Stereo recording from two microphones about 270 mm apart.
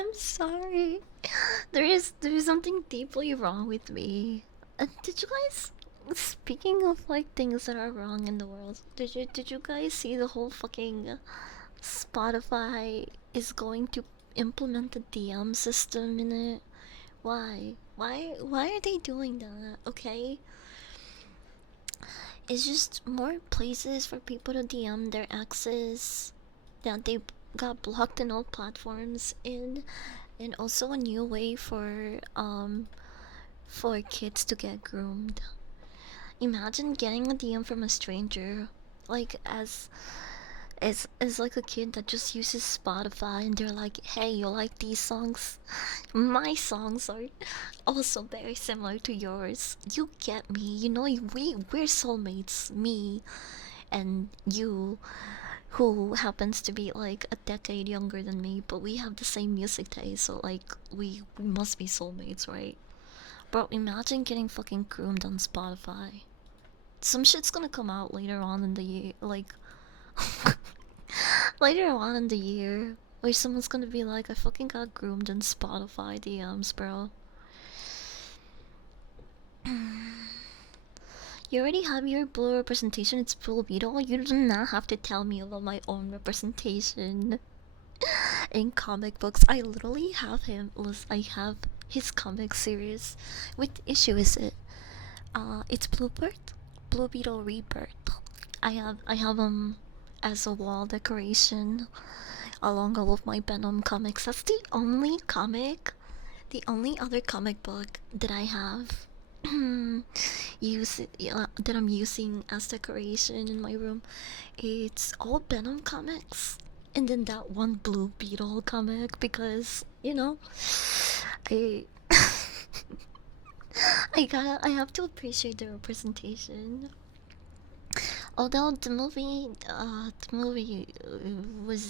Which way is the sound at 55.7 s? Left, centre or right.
Right.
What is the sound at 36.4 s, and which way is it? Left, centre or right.
Speech, right.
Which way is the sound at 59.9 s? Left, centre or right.
Right.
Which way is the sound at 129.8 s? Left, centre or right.
Right.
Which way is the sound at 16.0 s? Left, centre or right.
Right.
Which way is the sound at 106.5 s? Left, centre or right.
Left.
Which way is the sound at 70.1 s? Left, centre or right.
Right.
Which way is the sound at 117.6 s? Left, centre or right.
Right.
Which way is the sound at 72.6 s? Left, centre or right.
Right.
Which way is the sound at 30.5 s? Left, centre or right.
Right.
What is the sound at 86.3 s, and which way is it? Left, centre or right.
Speech, right.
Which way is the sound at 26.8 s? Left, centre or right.
Right.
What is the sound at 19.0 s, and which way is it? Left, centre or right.
Speech, left.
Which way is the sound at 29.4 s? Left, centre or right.
Right.